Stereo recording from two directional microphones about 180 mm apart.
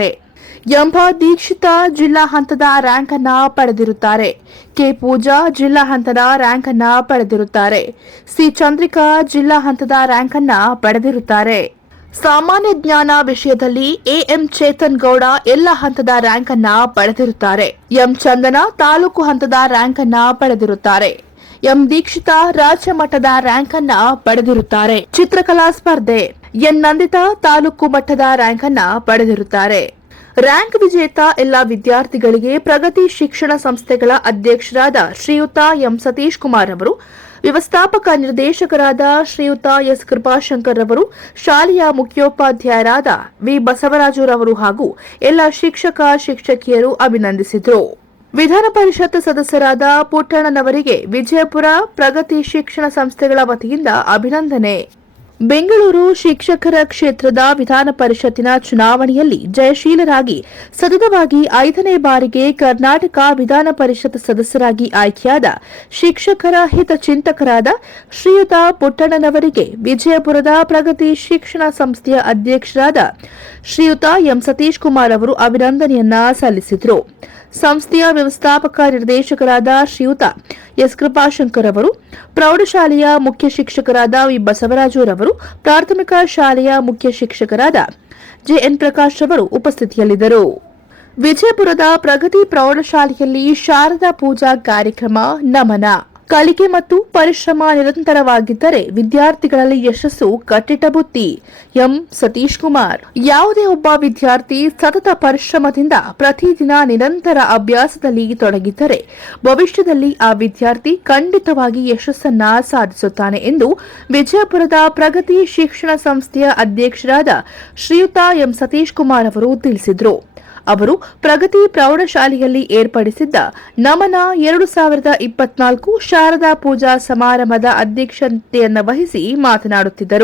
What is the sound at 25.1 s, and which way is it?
Speech, 10° left (ahead or behind).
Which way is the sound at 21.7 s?
20° left (ahead or behind).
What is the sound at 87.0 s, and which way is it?
A woman's voice, 5° left (ahead or behind).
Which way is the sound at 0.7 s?
15° left (ahead or behind).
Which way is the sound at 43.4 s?
10° left (ahead or behind).